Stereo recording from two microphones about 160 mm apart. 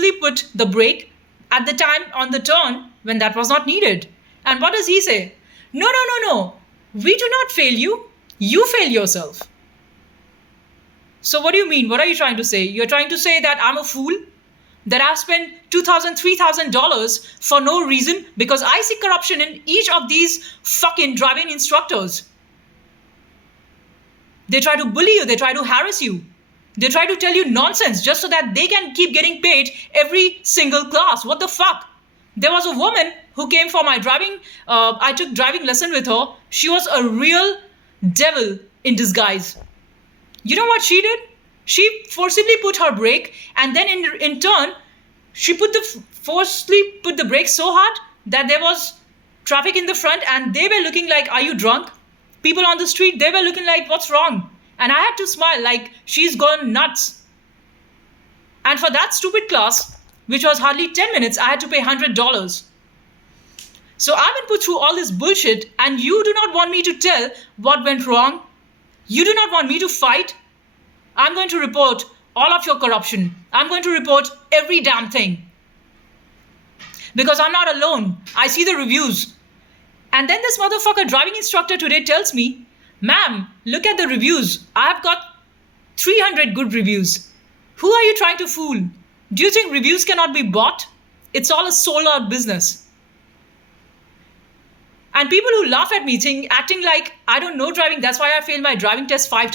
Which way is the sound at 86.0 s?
85° right.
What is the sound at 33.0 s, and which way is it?
A woman's voice, 20° right (ahead or behind).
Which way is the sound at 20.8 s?
90° right.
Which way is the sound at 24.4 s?
15° right (ahead or behind).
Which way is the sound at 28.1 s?
15° right (ahead or behind).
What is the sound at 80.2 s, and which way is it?
Speech, 90° right.